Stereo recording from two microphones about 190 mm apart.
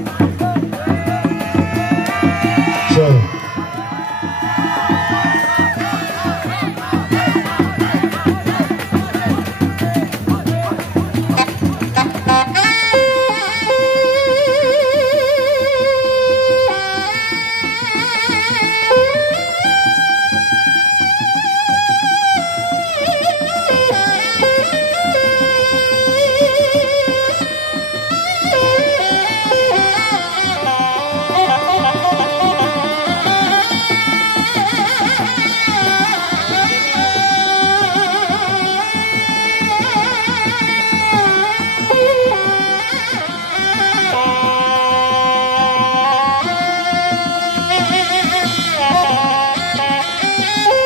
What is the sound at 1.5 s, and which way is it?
Music, centre (ahead or behind).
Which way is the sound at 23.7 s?
40° left (ahead or behind).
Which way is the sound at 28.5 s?
40° left (ahead or behind).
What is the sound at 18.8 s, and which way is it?
Music, 45° left (ahead or behind).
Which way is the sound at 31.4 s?
35° left (ahead or behind).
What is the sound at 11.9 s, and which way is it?
Music, 40° left (ahead or behind).